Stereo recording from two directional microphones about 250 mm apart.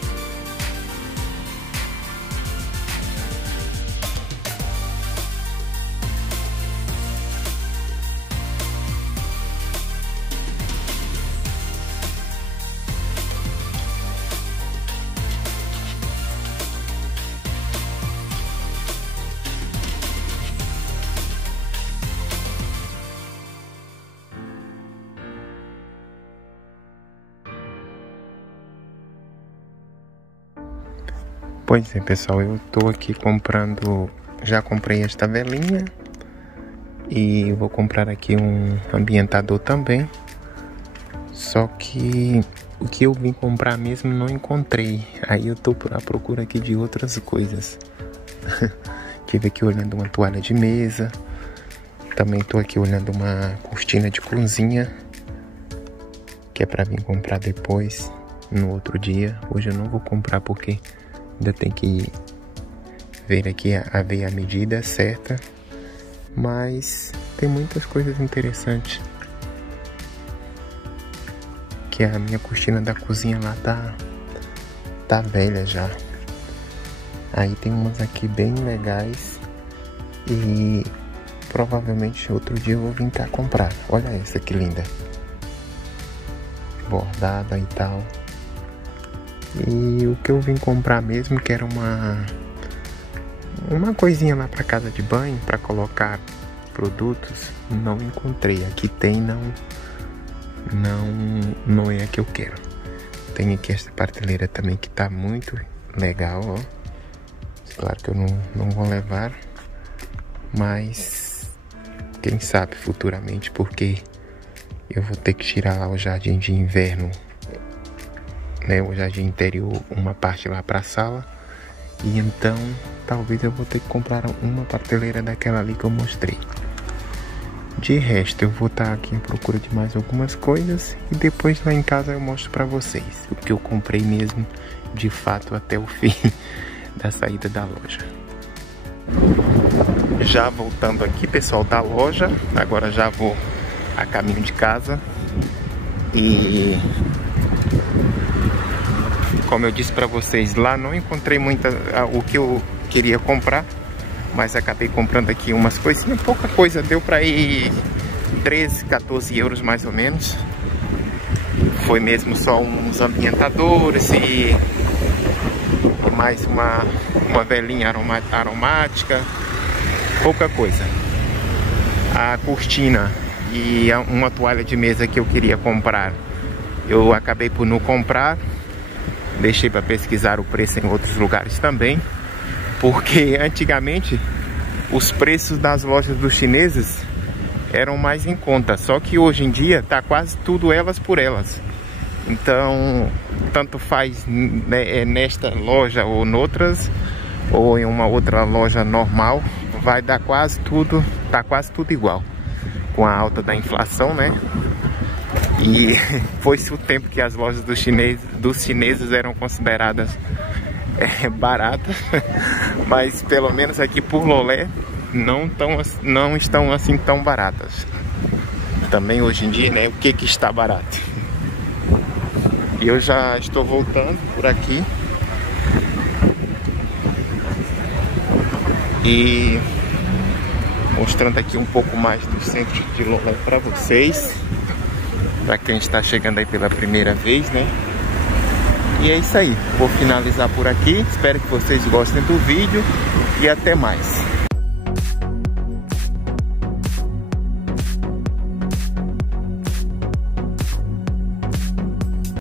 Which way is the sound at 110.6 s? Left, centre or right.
Centre.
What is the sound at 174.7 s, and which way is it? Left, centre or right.
Speech, centre.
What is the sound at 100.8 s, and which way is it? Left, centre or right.
Speech, centre.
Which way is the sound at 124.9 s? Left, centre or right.
Centre.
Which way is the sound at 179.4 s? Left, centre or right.
Centre.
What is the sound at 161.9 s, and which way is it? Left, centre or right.
Speech, centre.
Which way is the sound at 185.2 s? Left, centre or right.
Centre.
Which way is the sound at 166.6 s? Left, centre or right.
Centre.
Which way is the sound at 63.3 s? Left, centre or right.
Centre.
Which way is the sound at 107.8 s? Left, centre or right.
Centre.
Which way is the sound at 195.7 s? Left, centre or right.
Centre.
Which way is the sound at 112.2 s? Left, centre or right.
Centre.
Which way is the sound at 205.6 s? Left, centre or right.
Centre.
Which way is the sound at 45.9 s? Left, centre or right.
Centre.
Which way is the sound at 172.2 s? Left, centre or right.
Centre.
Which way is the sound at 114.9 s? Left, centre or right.
Centre.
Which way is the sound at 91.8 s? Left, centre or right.
Centre.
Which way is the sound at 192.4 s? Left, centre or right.
Centre.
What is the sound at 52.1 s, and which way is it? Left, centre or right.
Speech, centre.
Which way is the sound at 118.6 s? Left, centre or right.
Centre.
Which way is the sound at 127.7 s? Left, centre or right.
Centre.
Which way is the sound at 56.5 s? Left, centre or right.
Centre.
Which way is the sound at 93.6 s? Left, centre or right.
Centre.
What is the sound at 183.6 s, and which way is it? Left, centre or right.
Speech, centre.